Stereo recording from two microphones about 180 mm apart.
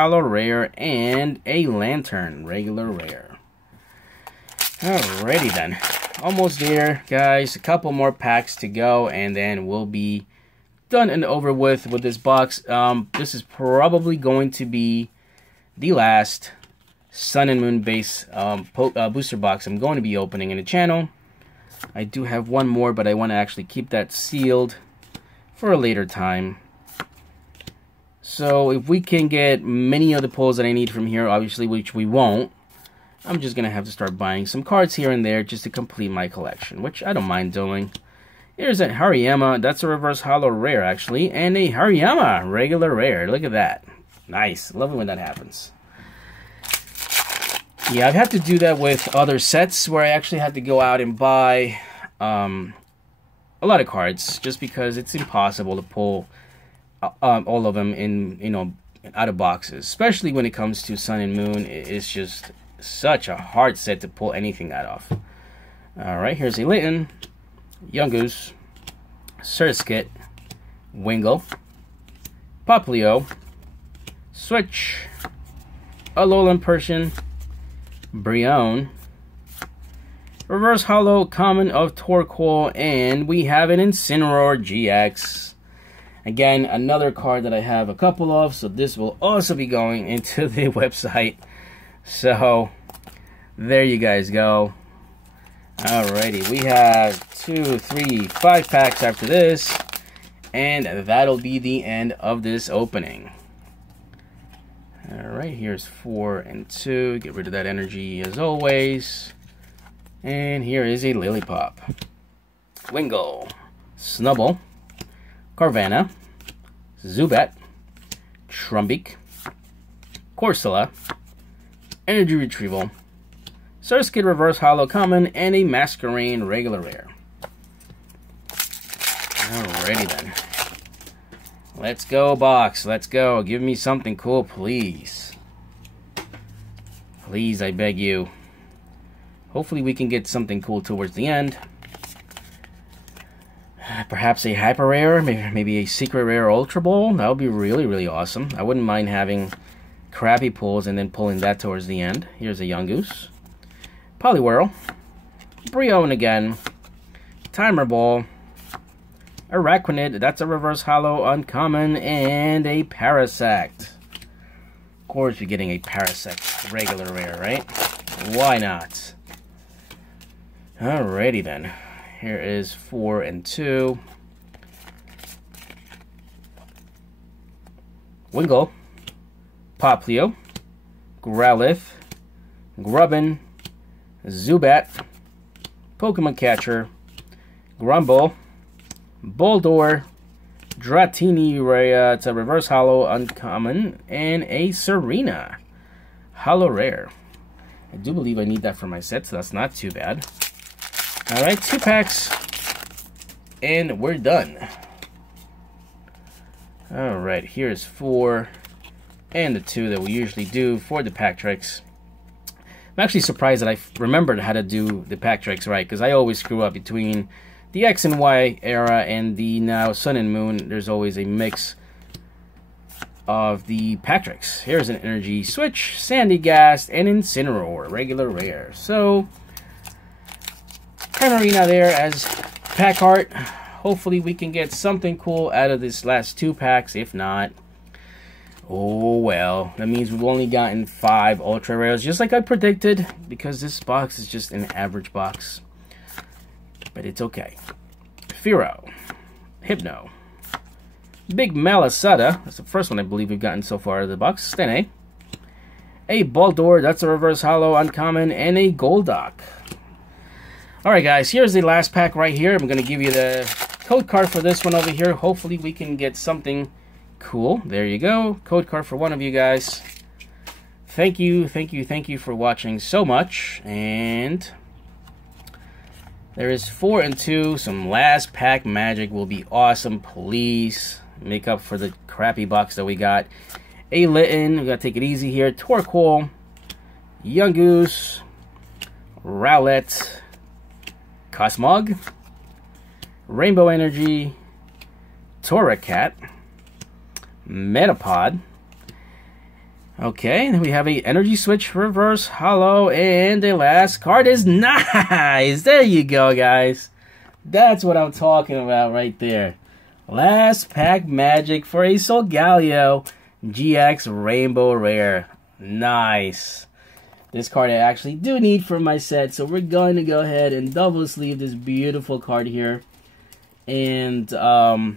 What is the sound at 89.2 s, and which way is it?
Speech, 20° left (ahead or behind).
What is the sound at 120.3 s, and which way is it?
Speech, 10° left (ahead or behind).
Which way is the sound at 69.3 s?
5° left (ahead or behind).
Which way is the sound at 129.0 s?
Centre (ahead or behind).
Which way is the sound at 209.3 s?
5° left (ahead or behind).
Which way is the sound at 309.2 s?
40° left (ahead or behind).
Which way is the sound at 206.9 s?
5° left (ahead or behind).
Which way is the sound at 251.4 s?
10° left (ahead or behind).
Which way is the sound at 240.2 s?
25° left (ahead or behind).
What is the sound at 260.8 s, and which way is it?
Speech, 5° right (ahead or behind).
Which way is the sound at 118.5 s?
10° left (ahead or behind).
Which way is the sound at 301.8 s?
5° left (ahead or behind).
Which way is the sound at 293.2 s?
10° left (ahead or behind).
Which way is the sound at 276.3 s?
5° left (ahead or behind).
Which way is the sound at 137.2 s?
5° left (ahead or behind).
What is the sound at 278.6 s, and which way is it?
Speech, centre (ahead or behind).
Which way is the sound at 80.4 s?
5° left (ahead or behind).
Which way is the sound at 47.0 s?
5° left (ahead or behind).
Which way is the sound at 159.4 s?
5° left (ahead or behind).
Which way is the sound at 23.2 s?
5° left (ahead or behind).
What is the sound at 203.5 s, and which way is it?
Speech, centre (ahead or behind).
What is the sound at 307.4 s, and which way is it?
Speech, 20° left (ahead or behind).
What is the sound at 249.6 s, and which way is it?
Shuffling cards, 5° left (ahead or behind).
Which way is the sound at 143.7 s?
10° left (ahead or behind).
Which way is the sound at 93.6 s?
10° left (ahead or behind).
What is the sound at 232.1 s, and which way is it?
Crumpling, 10° left (ahead or behind).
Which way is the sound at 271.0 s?
10° left (ahead or behind).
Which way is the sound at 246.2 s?
Centre (ahead or behind).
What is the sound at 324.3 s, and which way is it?
Speech, 25° left (ahead or behind).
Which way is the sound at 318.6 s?
40° left (ahead or behind).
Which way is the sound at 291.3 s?
10° left (ahead or behind).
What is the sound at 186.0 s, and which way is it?
Speech, 5° left (ahead or behind).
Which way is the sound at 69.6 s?
10° left (ahead or behind).